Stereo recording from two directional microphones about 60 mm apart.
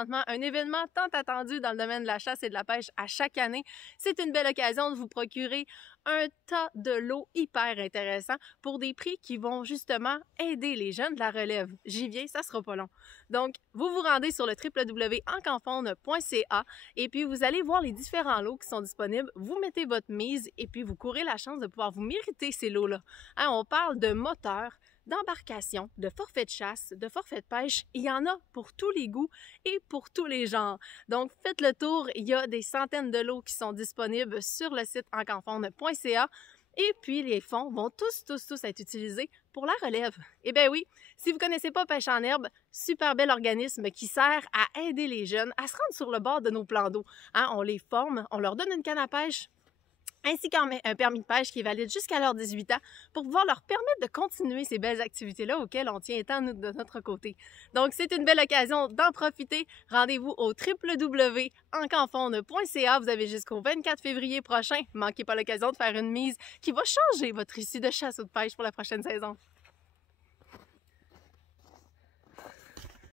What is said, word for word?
Un événement tant attendu dans le domaine de la chasse et de la pêche à chaque année. C'est une belle occasion de vous procurer un tas de lots hyper intéressants pour des prix qui vont justement aider les jeunes de la relève. J'y viens, ça sera pas long. Donc, vous vous rendez sur le w w w point encanfaune point c a et puis vous allez voir les différents lots qui sont disponibles. Vous mettez votre mise et puis vous courez la chance de pouvoir vous mériter ces lots-là. Hein, on parle de moteurs, d'embarcations, de forfaits de chasse, de forfaits de pêche. Il y en a pour tous les goûts et pour tous les genres. Donc, faites le tour. Il y a des centaines de lots qui sont disponibles sur le site encanfaune point c a et puis les fonds vont tous, tous, tous être utilisés pour la relève. Eh bien oui, si vous ne connaissez pas Pêche en herbe, super bel organisme qui sert à aider les jeunes à se rendre sur le bord de nos plans d'eau. Hein, on les forme, on leur donne une canne à pêche, ainsi qu'un permis de pêche qui est valide jusqu'à leurs dix-huit ans pour pouvoir leur permettre de continuer ces belles activités-là auxquelles on tient tant de notre côté. Donc, c'est une belle occasion d'en profiter. Rendez-vous au w w w point encanfaune point c a. Vous avez jusqu'au vingt-quatre février prochain. Ne manquez pas l'occasion de faire une mise qui va changer votre issue de chasse ou de pêche pour la prochaine saison.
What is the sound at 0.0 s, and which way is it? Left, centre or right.
Speech, centre.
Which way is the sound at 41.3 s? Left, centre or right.
Left.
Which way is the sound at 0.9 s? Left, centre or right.
Left.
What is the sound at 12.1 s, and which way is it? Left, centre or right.
Speech, centre.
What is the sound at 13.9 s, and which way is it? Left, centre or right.
Speech, centre.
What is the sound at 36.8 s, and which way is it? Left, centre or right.
A woman's voice, centre.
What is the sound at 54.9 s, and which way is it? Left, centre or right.
Speech, centre.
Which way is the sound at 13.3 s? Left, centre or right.
Left.